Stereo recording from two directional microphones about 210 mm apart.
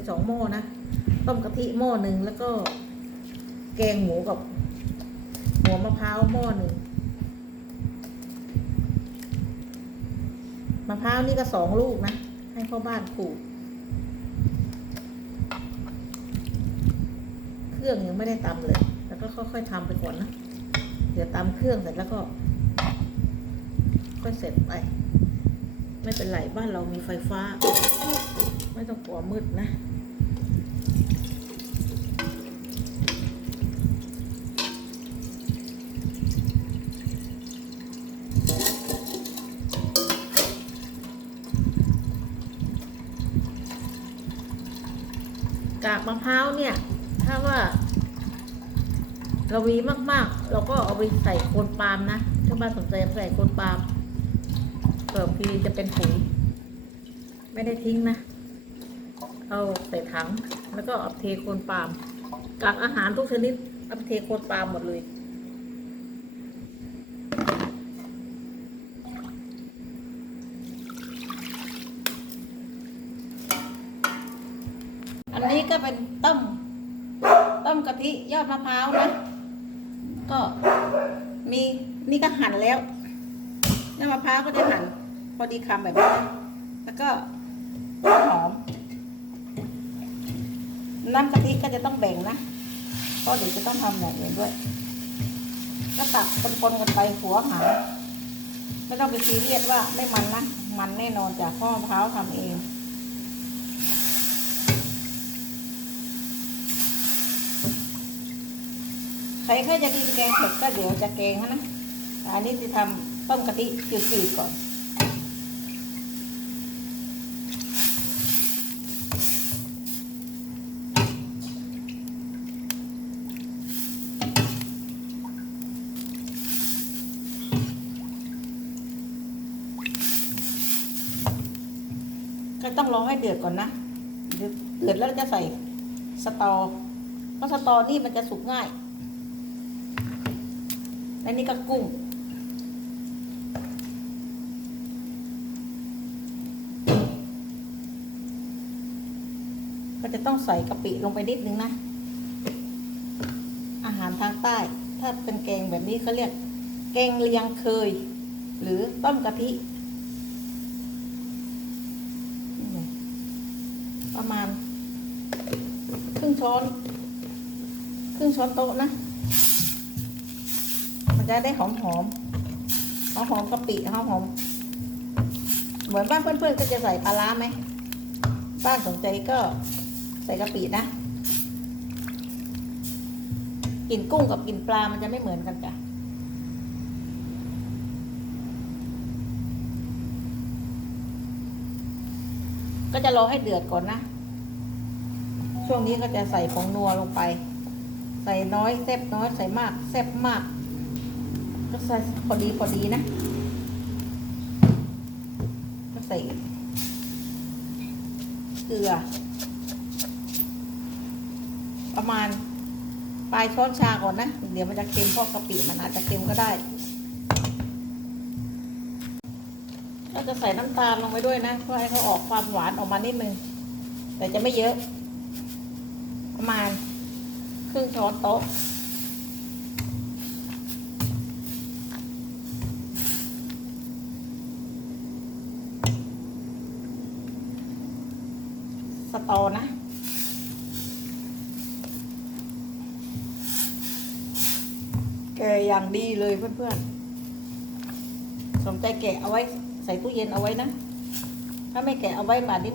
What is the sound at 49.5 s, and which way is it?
A woman's voice, 10° right (ahead or behind).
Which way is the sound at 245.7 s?
25° left (ahead or behind).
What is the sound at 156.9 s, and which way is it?
A woman's voice, 20° left (ahead or behind).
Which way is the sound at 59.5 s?
10° right (ahead or behind).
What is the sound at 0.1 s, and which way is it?
A woman's voice, 15° right (ahead or behind).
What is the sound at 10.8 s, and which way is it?
A woman's voice, 15° right (ahead or behind).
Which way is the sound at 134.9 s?
25° left (ahead or behind).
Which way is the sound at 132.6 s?
25° left (ahead or behind).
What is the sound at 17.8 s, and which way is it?
A woman's voice, 15° right (ahead or behind).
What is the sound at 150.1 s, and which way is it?
A woman's voice, 15° left (ahead or behind).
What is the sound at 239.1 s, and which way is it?
A woman's voice, 25° left (ahead or behind).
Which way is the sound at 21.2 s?
15° right (ahead or behind).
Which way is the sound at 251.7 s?
20° left (ahead or behind).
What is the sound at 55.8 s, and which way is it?
A woman's voice, 5° right (ahead or behind).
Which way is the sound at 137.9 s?
25° left (ahead or behind).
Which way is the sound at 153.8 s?
20° left (ahead or behind).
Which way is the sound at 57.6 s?
10° right (ahead or behind).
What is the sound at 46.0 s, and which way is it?
A woman's voice, 10° right (ahead or behind).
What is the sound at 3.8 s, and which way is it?
A woman's voice, 10° right (ahead or behind).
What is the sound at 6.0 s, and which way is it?
A woman's voice, 15° right (ahead or behind).